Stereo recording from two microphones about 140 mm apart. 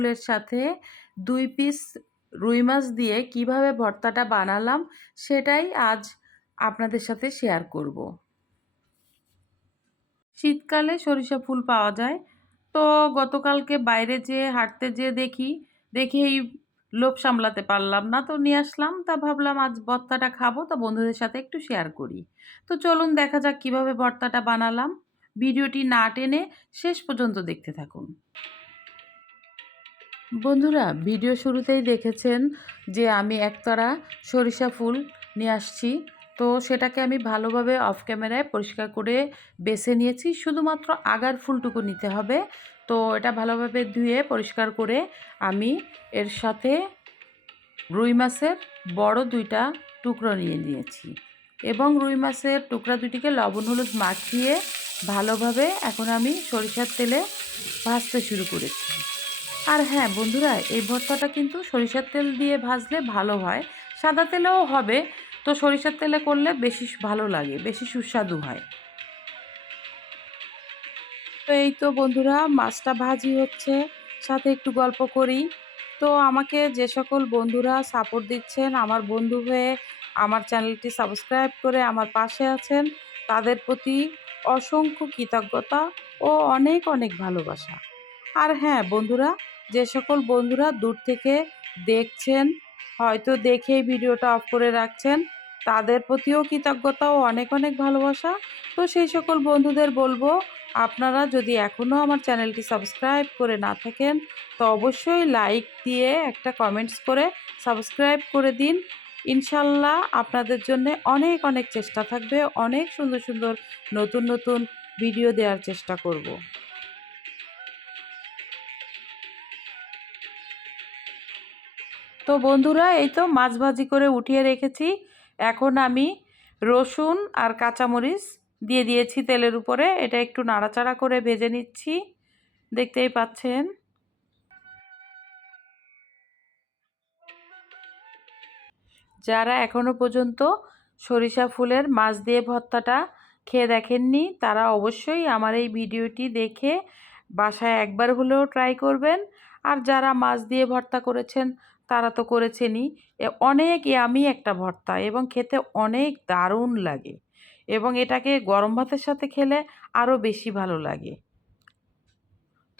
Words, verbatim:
ফুলের সাথে দুই পিস রুই মাছ দিয়ে কিভাবে ভর্তাটা বানালাম সেটাই আজ আপনাদের সাথে শেয়ার করব। শীতকালে সরিষা ফুল পাওয়া যায়, তো গতকালকে বাইরে যেয়ে হাঁটতে যেয়ে দেখি দেখেই লোভ সামলাতে পারলাম না, তো নিয়ে আসলাম। তা ভাবলাম আজ ভর্তাটা খাবো, তো বন্ধুদের সাথে একটু শেয়ার করি। তো চলুন দেখা যাক কিভাবে ভর্তাটা বানালাম। ভিডিওটি না টেনে শেষ পর্যন্ত দেখতে থাকুন। বন্ধুরা, ভিডিও শুরুতেই দেখেছেন যে আমি একতারা সরিষা ফুল নিয়ে আসছি, তো সেটাকে আমি ভালোভাবে অফ ক্যামেরায় পরিষ্কার করে বেছে নিয়েছি। শুধুমাত্র আগার ফুলটুকু নিতে হবে। তো এটা ভালোভাবে ধুয়ে পরিষ্কার করে আমি এর সাথে রুই মাছের বড় দুইটা টুকরো নিয়ে নিয়েছি এবং রুই মাছের টুকরা দুটিকে লবণ হলুদ মাখিয়ে ভালোভাবে এখন আমি সরিষার তেলে ভাজতে শুরু করেছি। আর হ্যাঁ বন্ধুরা, এই ভর্তাটা কিন্তু সরিষার তেল দিয়ে ভাজলে ভালো হয়, সাদা তেলেও হবে, তো সরিষার তেলে করলে বেশি ভালো লাগে, বেশি সুস্বাদু হয়। তো এই তো বন্ধুরা, মাছটা ভাজি হচ্ছে, সাথে একটু গল্প করি। তো আমাকে যে সকল বন্ধুরা সাপোর্ট দিচ্ছেন, আমার বন্ধু হয়ে আমার চ্যানেলটি সাবস্ক্রাইব করে আমার পাশে আছেন, তাদের প্রতি অসংখ্য কৃতজ্ঞতা ও অনেক অনেক ভালোবাসা। আর হ্যাঁ বন্ধুরা, যে সকল বন্ধুরা দূর থেকে দেখছেন, হয়তো দেখেই ভিডিওটা অফ করে রাখছেন, তাদের প্রতিও কৃতজ্ঞতা ও অনেক অনেক ভালোবাসা। তো সেই সকল বন্ধুদের বলবো, আপনারা যদি এখনও আমার চ্যানেলটি সাবস্ক্রাইব করে না থাকেন তো অবশ্যই লাইক দিয়ে একটা কমেন্টস করে সাবস্ক্রাইব করে দিন। ইনশাল্লাহ আপনাদের জন্য অনেক অনেক চেষ্টা থাকবে, অনেক সুন্দর সুন্দর নতুন নতুন ভিডিও দেওয়ার চেষ্টা করব। তো বন্ধুরা, এই তো মাছ ভাজি করে উঠিয়ে রেখেছি। এখন আমি রসুন আর কাঁচামরিচ দিয়ে দিয়েছি তেলের উপরে, এটা একটু নাড়াচাড়া করে ভেজে নিচ্ছি, দেখতেই পাচ্ছেন। যারা এখনো পর্যন্ত সরিষা ফুলের মাছ দিয়ে ভর্তাটা খেয়ে দেখেননি, তারা অবশ্যই আমার এই ভিডিওটি দেখে বাসায় একবার হলেও ট্রাই করবেন। আর যারা মাছ দিয়ে ভর্তা করেছেন তারা তো করেছেনই, অনেক ইয়ামি একটা ভর্তা এবং খেতে অনেক দারুণ লাগে, এবং এটাকে গরম ভাতের সাথে খেলে আরও বেশি ভালো লাগে।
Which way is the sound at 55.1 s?
20° left (ahead or behind).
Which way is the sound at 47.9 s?
15° left (ahead or behind).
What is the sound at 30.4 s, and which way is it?
Speech, 20° left (ahead or behind).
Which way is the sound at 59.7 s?
20° left (ahead or behind).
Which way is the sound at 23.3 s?
20° left (ahead or behind).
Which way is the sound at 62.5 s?
15° left (ahead or behind).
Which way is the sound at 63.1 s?
20° left (ahead or behind).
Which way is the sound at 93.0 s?
20° left (ahead or behind).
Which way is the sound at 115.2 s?
20° left (ahead or behind).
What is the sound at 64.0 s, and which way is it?
Frying, 20° left (ahead or behind).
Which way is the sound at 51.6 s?
15° left (ahead or behind).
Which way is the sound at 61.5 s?
20° left (ahead or behind).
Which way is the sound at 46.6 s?
15° left (ahead or behind).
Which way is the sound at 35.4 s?
20° left (ahead or behind).